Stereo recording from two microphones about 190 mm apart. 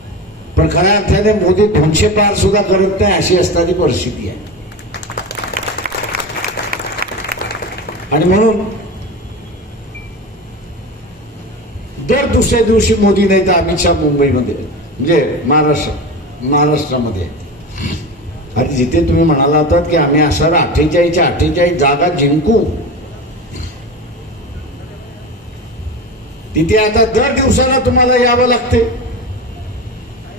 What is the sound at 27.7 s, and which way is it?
A man's voice, 50° left (ahead or behind).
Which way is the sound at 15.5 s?
45° left (ahead or behind).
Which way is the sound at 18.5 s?
45° left (ahead or behind).